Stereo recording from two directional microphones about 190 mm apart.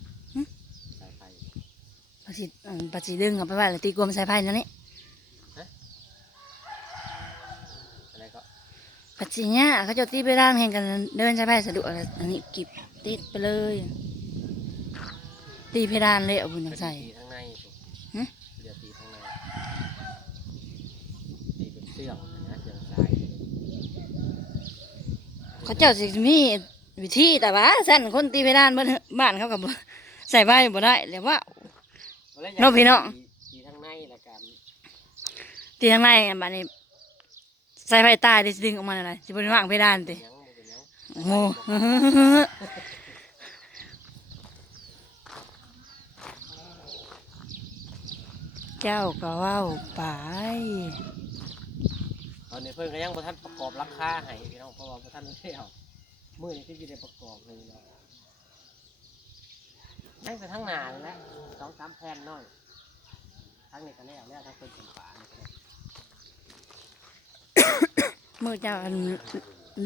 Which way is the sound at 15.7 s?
20° left (ahead or behind).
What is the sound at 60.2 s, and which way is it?
Speech, 10° right (ahead or behind).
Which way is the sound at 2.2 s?
15° left (ahead or behind).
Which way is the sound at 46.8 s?
Centre (ahead or behind).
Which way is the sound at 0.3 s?
10° left (ahead or behind).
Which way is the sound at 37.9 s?
10° left (ahead or behind).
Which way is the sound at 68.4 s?
10° left (ahead or behind).